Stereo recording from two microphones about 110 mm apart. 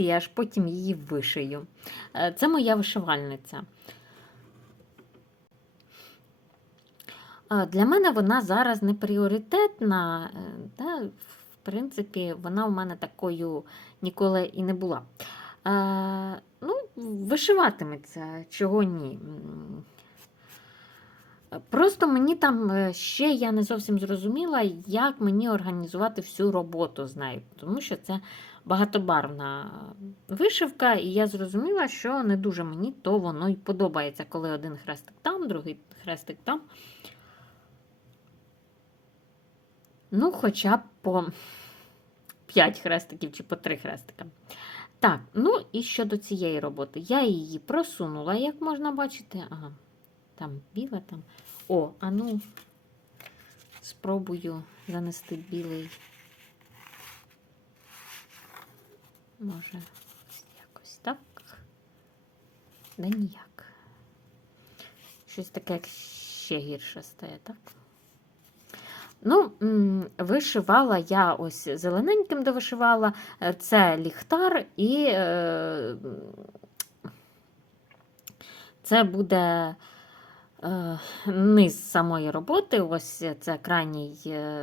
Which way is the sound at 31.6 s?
30° left (ahead or behind).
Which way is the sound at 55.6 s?
Centre (ahead or behind).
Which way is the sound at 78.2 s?
50° left (ahead or behind).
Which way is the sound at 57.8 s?
10° left (ahead or behind).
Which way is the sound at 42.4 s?
35° left (ahead or behind).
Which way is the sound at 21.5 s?
40° left (ahead or behind).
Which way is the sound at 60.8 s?
40° left (ahead or behind).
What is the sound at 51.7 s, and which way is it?
Speech, 90° left.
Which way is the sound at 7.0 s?
40° left (ahead or behind).